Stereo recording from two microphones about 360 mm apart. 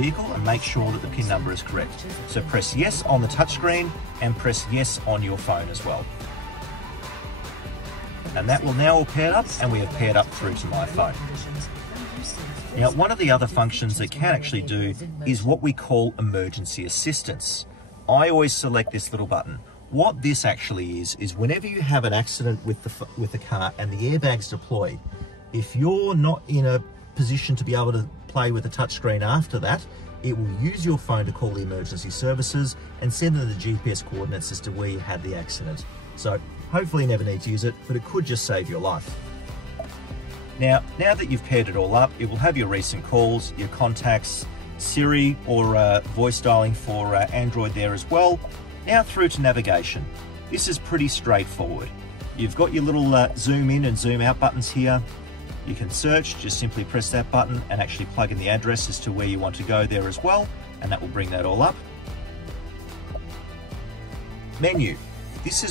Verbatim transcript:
vehicle and make sure that the PIN number is correct. So press yes on the touchscreen and press yes on your phone as well. And that will now all pair up, and we have paired up through to my phone. Now, one of the other functions that can actually do is what we call emergency assistance. I always select this little button. What this actually is, is whenever you have an accident with the, with the car and the airbag's deployed, if you're not in a position to be able to play with the touchscreen after that, it will use your phone to call the emergency services and send them the G P S coordinates as to where you had the accident. So hopefully you never need to use it, but it could just save your life. Now, now that you've paired it all up, it will have your recent calls, your contacts, Siri or uh, voice dialing for uh, Android there as well. Now through to navigation. This is pretty straightforward. You've got your little uh, zoom in and zoom out buttons here. You can search, just simply press that button and actually plug in the address as to where you want to go there as well, and that will bring that all up. Menu. This is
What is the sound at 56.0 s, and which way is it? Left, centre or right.
Speech, left.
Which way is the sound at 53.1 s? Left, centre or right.
Left.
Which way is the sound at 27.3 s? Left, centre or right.
Centre.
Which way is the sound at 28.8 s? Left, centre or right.
Centre.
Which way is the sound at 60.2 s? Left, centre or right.
Left.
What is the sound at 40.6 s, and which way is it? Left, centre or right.
Speech, left.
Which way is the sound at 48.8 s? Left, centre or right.
Left.